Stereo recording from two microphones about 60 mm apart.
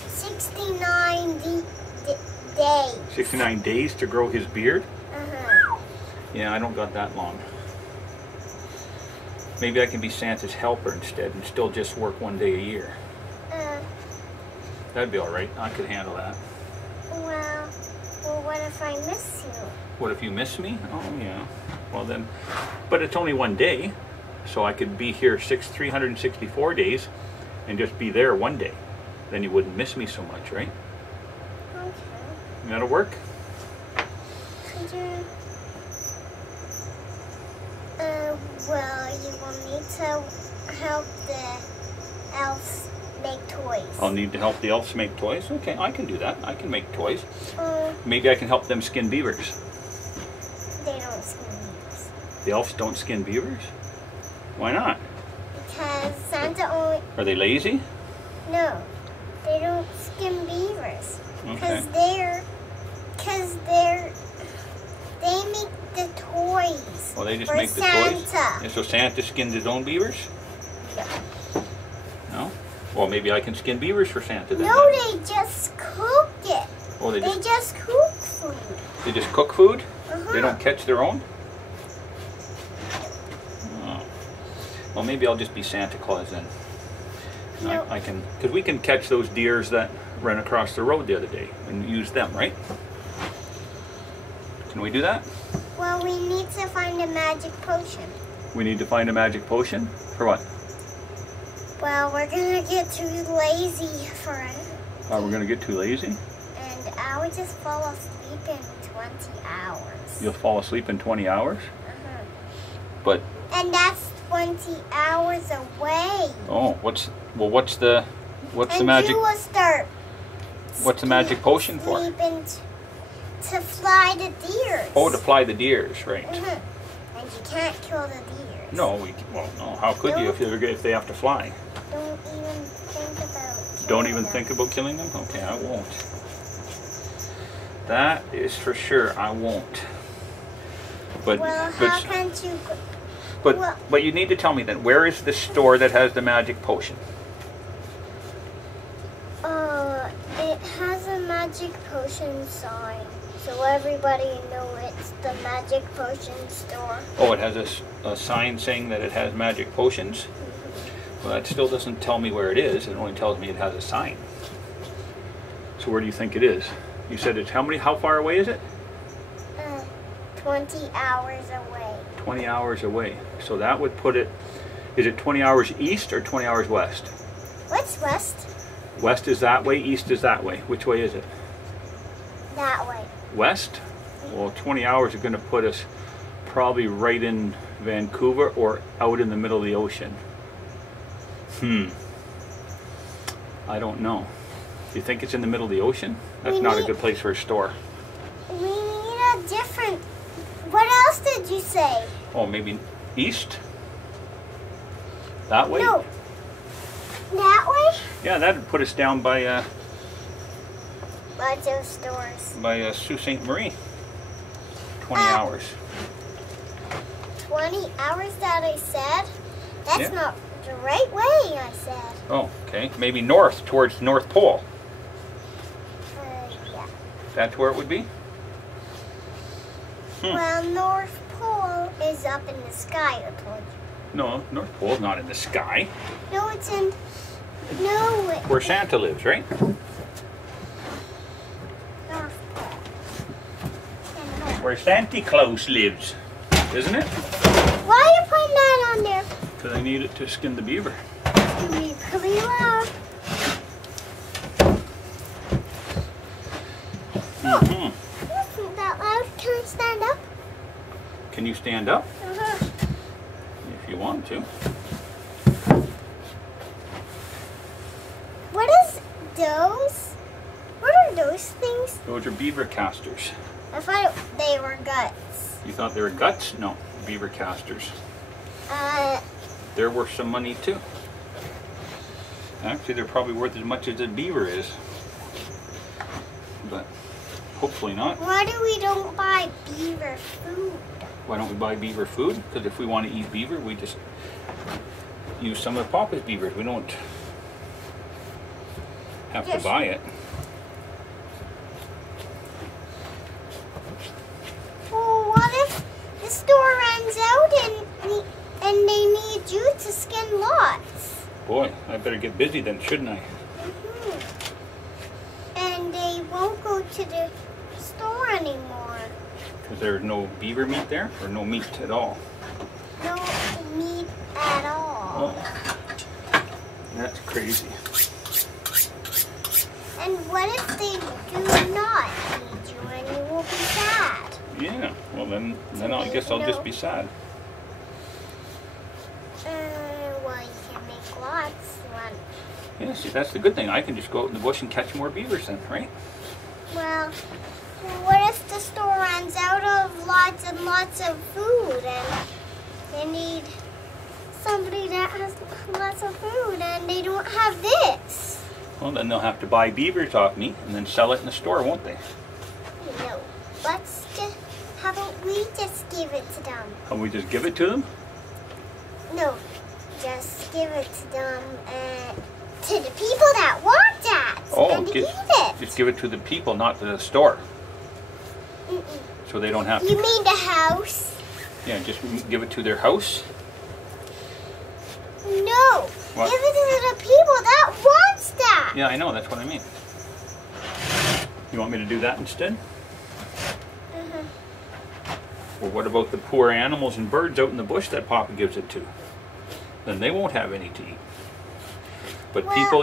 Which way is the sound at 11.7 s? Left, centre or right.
Centre.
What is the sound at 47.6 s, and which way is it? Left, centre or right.
Speech, centre.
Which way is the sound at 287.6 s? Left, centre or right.
Centre.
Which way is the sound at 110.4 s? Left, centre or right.
Centre.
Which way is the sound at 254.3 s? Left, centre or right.
Centre.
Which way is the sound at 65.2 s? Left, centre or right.
Centre.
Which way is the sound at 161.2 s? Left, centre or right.
Centre.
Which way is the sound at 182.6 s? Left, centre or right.
Centre.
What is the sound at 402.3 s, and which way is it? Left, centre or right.
Speech, centre.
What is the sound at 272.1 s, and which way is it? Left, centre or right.
Speech, centre.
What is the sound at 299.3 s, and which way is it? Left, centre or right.
Speech, centre.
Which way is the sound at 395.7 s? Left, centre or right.
Centre.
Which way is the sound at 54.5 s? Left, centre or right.
Centre.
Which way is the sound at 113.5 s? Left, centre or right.
Centre.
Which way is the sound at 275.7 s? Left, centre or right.
Centre.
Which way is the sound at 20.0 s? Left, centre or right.
Centre.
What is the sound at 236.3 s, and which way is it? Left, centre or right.
A child's voice, centre.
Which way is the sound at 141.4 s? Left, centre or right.
Centre.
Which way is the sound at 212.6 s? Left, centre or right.
Centre.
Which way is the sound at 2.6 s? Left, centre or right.
Centre.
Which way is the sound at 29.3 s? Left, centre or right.
Centre.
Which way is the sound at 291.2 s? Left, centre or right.
Centre.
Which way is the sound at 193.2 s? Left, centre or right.
Centre.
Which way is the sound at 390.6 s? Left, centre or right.
Centre.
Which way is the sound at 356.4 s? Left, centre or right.
Centre.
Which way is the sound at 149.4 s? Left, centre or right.
Centre.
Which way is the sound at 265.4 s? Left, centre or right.
Centre.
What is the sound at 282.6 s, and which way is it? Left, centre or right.
Speech, centre.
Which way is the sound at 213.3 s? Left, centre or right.
Centre.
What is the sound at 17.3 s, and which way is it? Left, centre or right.
Cat, centre.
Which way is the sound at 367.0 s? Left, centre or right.
Centre.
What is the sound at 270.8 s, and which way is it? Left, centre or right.
A woman's voice, centre.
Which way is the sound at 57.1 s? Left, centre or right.
Centre.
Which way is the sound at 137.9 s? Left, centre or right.
Centre.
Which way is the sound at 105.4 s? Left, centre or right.
Centre.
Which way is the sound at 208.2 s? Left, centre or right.
Centre.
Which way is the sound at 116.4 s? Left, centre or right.
Centre.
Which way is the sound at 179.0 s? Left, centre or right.
Centre.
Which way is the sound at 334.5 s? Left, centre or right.
Centre.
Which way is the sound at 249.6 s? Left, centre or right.
Centre.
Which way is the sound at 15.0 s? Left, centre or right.
Centre.